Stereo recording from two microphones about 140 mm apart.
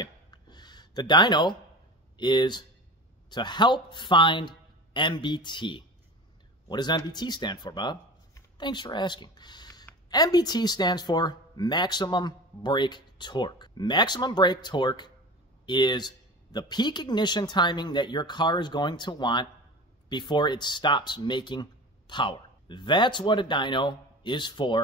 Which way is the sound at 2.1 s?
30° left (ahead or behind).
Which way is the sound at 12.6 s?
30° left (ahead or behind).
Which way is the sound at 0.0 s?
30° left (ahead or behind).